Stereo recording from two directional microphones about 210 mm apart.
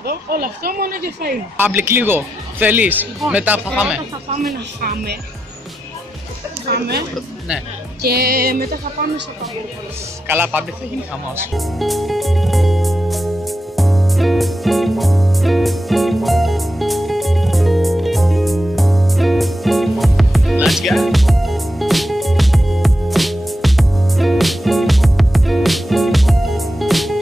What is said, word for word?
Όλο αυτό μόνο και θα είναι. Άμπλικ λίγο. Θέλεις. Λοιπόν, μετά θα πάμε. Μετά θα πάμε να φάμε. Φάμε. Ναι. Και μετά θα πάμε στο Παγκόσμιο. Καλά, πάντε θα γίνει χαμός. Let's go.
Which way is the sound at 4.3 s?
30° right (ahead or behind).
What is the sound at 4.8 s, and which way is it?
Speech, 50° right (ahead or behind).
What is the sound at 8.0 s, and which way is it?
Speech, 50° right (ahead or behind).